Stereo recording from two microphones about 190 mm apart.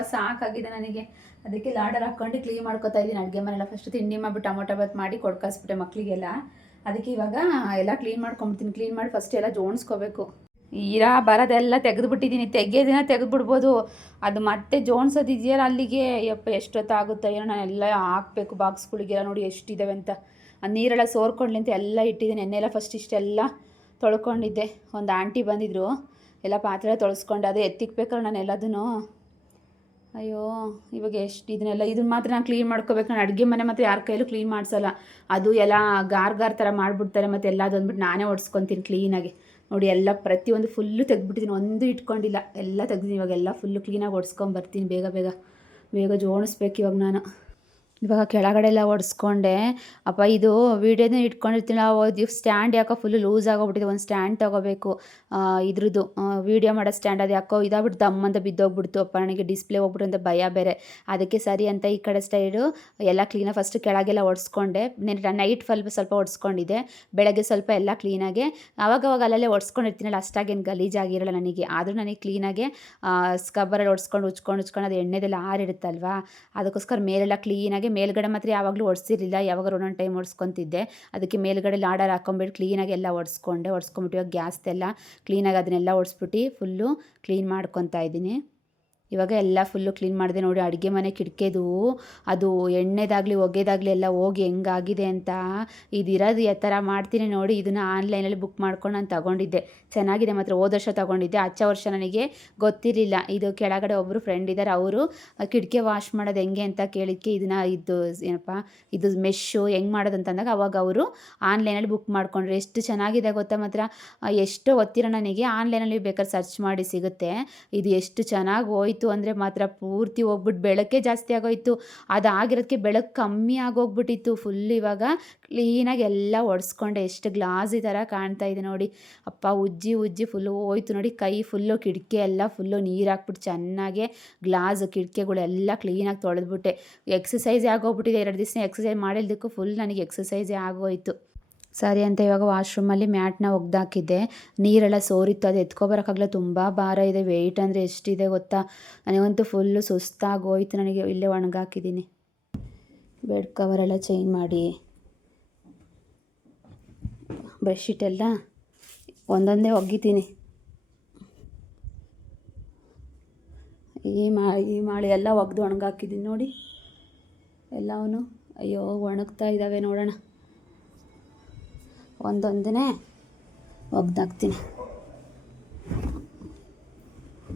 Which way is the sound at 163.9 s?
20° left (ahead or behind).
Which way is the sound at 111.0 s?
Centre (ahead or behind).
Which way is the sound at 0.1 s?
5° left (ahead or behind).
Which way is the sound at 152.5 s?
Centre (ahead or behind).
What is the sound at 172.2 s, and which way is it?
Speech, 15° left (ahead or behind).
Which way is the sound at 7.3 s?
Centre (ahead or behind).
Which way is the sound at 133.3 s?
Centre (ahead or behind).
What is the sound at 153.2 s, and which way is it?
Speech, 20° left (ahead or behind).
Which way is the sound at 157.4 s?
10° left (ahead or behind).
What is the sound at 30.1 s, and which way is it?
A woman's voice, 5° left (ahead or behind).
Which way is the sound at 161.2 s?
20° left (ahead or behind).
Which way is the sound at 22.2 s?
Centre (ahead or behind).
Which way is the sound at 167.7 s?
15° left (ahead or behind).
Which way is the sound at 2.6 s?
15° left (ahead or behind).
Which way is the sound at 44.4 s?
5° left (ahead or behind).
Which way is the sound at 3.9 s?
Centre (ahead or behind).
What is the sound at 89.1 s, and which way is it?
Speech, centre (ahead or behind).